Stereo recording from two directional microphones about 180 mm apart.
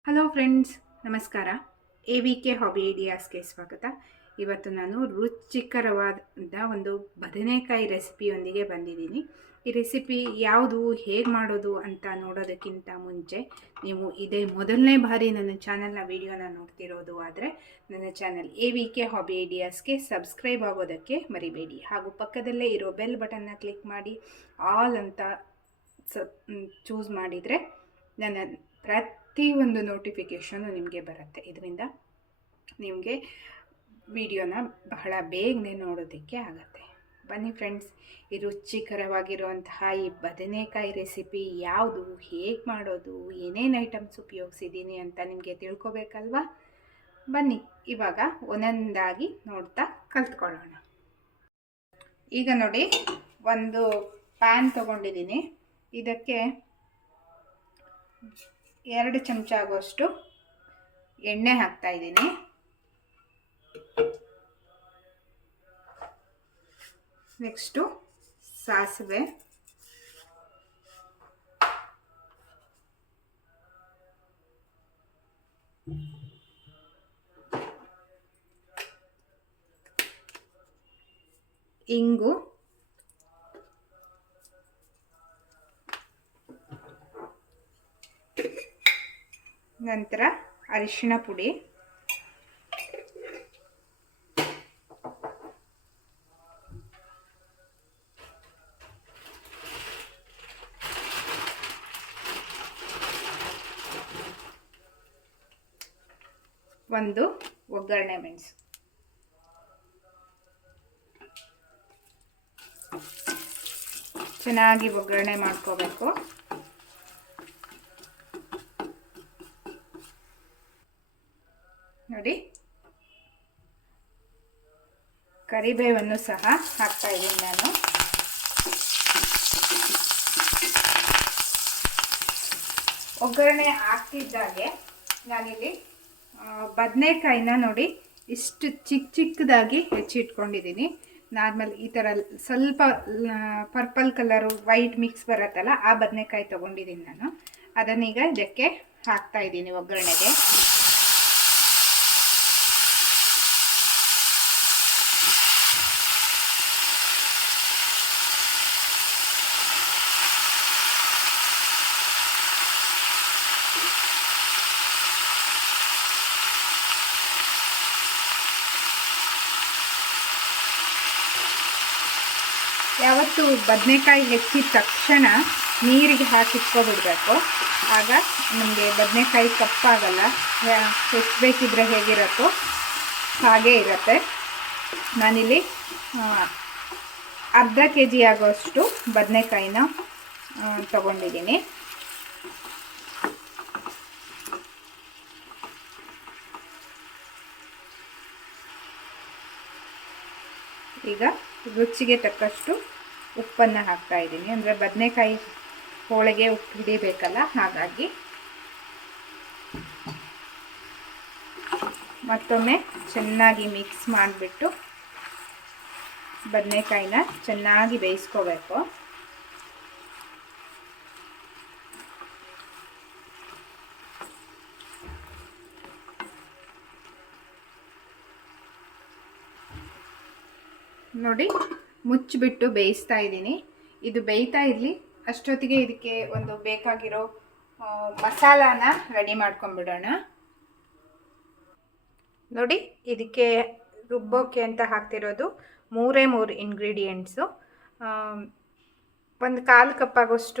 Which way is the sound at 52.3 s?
60° right (ahead or behind).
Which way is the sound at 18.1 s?
55° right (ahead or behind).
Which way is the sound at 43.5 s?
50° right (ahead or behind).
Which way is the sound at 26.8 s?
50° right (ahead or behind).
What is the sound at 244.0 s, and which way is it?
A woman's voice, 20° right (ahead or behind).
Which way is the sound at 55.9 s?
45° right (ahead or behind).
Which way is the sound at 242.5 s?
Centre (ahead or behind).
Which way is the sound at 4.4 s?
80° right.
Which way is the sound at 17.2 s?
70° right (ahead or behind).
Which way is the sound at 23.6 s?
50° right (ahead or behind).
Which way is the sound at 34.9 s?
50° right (ahead or behind).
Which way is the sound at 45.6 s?
55° right (ahead or behind).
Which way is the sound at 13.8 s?
70° right (ahead or behind).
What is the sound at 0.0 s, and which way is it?
A woman's voice, 80° right.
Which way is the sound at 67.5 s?
65° right (ahead or behind).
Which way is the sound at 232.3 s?
75° right (ahead or behind).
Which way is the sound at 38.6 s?
45° right (ahead or behind).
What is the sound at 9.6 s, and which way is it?
A woman's voice, 70° right (ahead or behind).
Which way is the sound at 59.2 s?
40° right (ahead or behind).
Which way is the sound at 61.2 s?
45° right (ahead or behind).